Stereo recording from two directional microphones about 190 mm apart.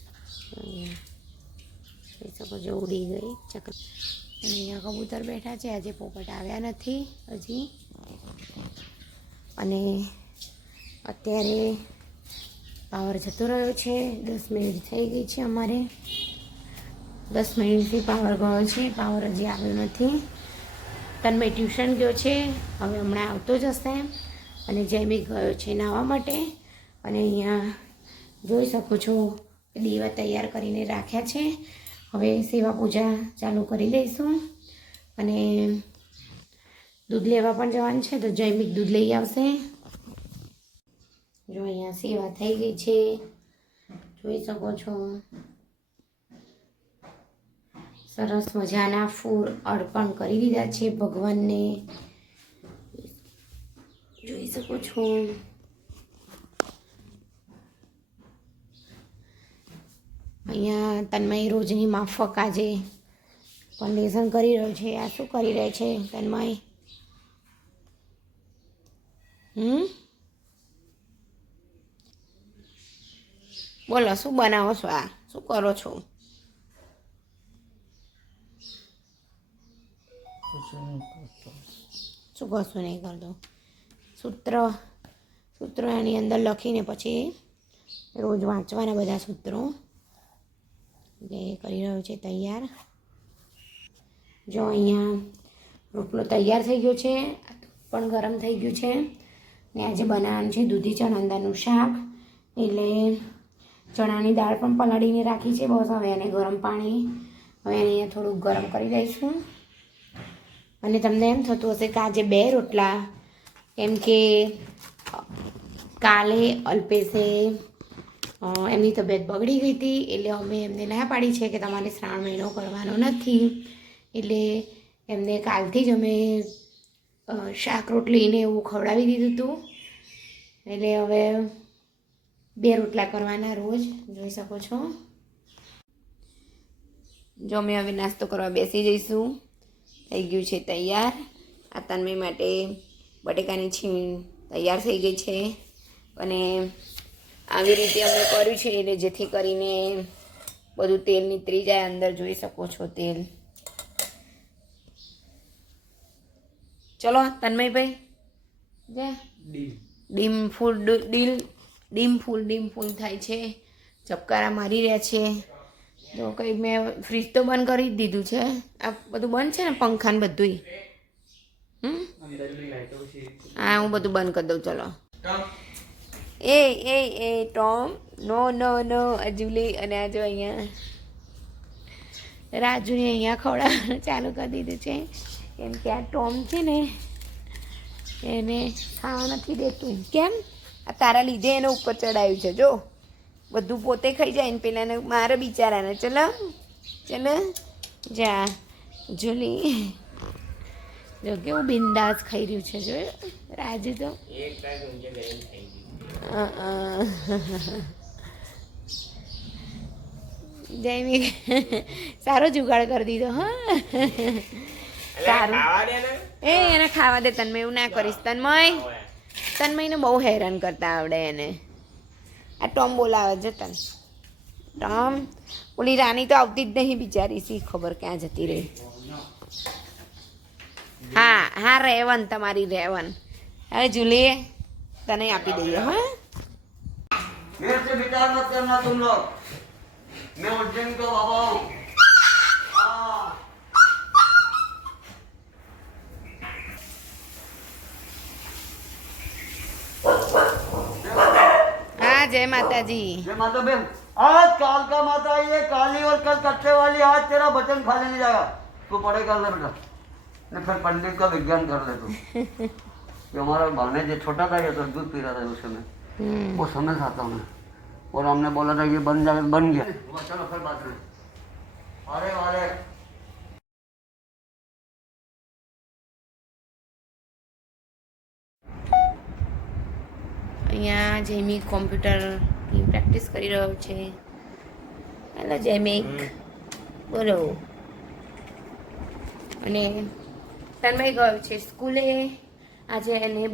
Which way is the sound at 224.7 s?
Centre (ahead or behind).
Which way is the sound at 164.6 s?
25° right (ahead or behind).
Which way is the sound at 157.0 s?
Centre (ahead or behind).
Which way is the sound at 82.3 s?
Centre (ahead or behind).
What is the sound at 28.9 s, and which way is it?
Speech, 65° right (ahead or behind).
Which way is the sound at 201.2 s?
5° left (ahead or behind).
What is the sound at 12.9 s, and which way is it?
Speech, 10° left (ahead or behind).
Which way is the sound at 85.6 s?
Centre (ahead or behind).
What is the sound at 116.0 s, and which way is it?
A woman's voice, centre (ahead or behind).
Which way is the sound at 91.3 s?
Centre (ahead or behind).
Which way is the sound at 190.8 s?
10° right (ahead or behind).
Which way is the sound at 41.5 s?
5° left (ahead or behind).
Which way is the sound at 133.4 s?
25° right (ahead or behind).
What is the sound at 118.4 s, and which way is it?
Speech, 30° right (ahead or behind).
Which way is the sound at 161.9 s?
10° right (ahead or behind).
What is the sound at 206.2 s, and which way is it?
Speech, 20° left (ahead or behind).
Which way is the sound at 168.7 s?
5° left (ahead or behind).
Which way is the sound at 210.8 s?
Centre (ahead or behind).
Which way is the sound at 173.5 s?
Centre (ahead or behind).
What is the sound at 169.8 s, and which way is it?
Speech, 10° right (ahead or behind).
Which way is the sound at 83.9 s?
Centre (ahead or behind).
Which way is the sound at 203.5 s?
10° left (ahead or behind).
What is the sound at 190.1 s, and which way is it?
Speech, 20° right (ahead or behind).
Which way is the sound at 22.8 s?
5° left (ahead or behind).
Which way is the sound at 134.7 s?
5° right (ahead or behind).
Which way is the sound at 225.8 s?
Centre (ahead or behind).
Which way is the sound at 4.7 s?
Centre (ahead or behind).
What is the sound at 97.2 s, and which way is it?
A woman's voice, 10° left (ahead or behind).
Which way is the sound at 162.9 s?
Centre (ahead or behind).